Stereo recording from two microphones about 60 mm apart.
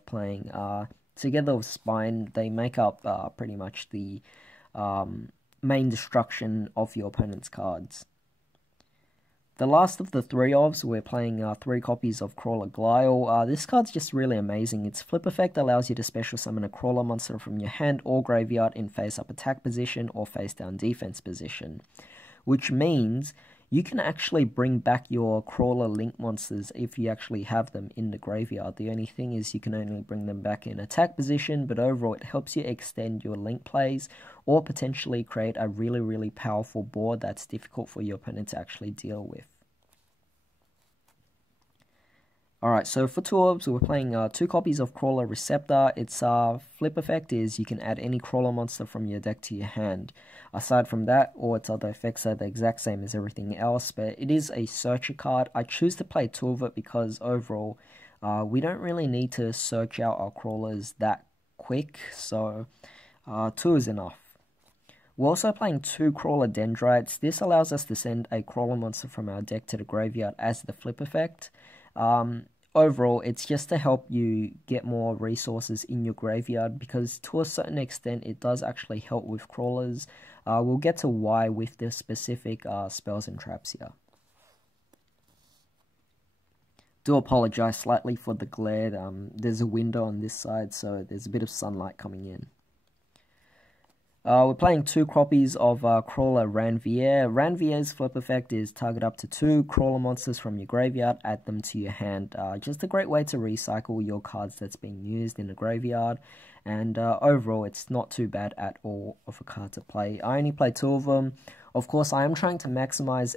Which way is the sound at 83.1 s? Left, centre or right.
Left.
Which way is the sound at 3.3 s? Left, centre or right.
Left.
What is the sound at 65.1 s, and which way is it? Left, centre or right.
Speech, left.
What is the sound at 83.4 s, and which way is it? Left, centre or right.
Speech, left.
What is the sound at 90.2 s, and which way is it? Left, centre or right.
Speech, left.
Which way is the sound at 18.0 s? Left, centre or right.
Left.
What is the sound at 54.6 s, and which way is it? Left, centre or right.
Speech, left.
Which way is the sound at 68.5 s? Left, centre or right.
Left.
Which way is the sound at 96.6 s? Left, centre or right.
Centre.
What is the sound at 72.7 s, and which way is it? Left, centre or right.
Speech, centre.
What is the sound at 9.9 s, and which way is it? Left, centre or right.
Speech, centre.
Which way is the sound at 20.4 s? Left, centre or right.
Centre.